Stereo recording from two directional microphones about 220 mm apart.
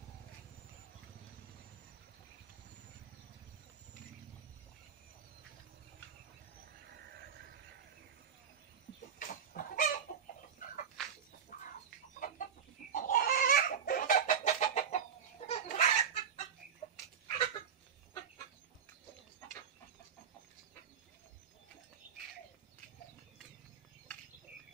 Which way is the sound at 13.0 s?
40° left (ahead or behind).